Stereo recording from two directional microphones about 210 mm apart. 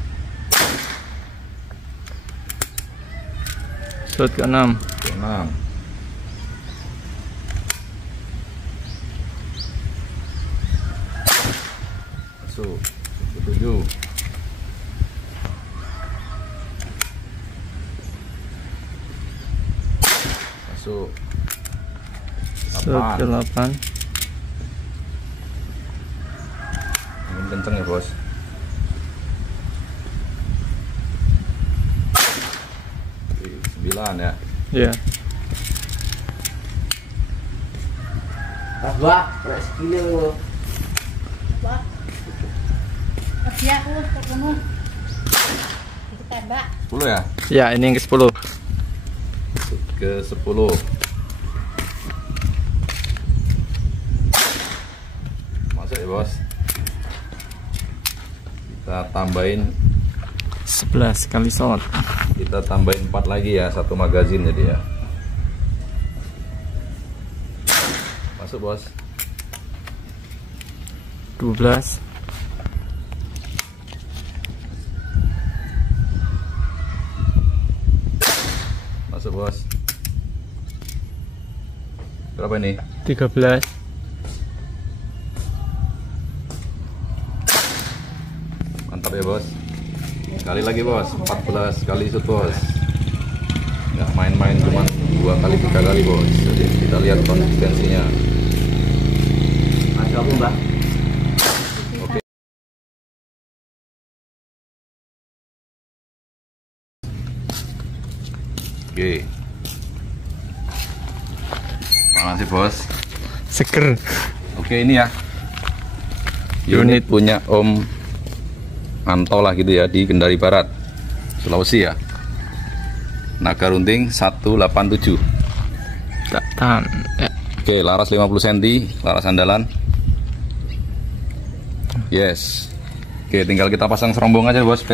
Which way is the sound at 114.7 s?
Centre (ahead or behind).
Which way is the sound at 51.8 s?
35° left (ahead or behind).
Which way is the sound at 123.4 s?
5° left (ahead or behind).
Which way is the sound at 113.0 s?
5° left (ahead or behind).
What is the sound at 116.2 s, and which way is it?
Speech, 5° right (ahead or behind).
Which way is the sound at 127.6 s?
25° left (ahead or behind).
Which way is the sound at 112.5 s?
5° left (ahead or behind).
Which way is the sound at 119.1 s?
5° left (ahead or behind).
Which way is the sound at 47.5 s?
Centre (ahead or behind).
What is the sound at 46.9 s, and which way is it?
Speech, 10° left (ahead or behind).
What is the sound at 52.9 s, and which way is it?
Cap gun, 50° left (ahead or behind).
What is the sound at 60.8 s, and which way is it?
Speech, 10° left (ahead or behind).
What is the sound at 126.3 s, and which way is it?
Speech, 5° right (ahead or behind).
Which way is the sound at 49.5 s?
5° left (ahead or behind).